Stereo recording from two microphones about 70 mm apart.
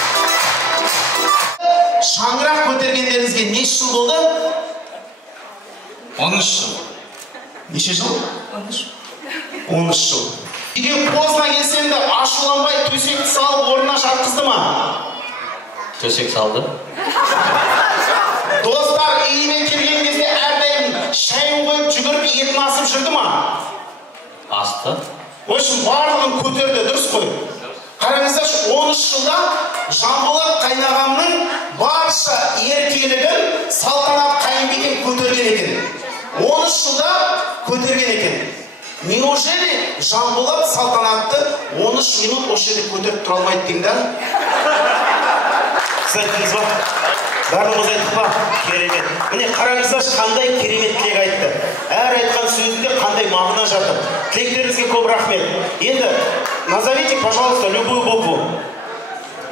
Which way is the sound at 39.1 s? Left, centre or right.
Left.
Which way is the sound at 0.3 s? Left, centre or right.
Right.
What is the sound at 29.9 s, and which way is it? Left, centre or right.
Music, left.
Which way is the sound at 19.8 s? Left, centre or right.
Left.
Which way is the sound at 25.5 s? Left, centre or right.
Left.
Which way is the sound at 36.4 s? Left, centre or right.
Left.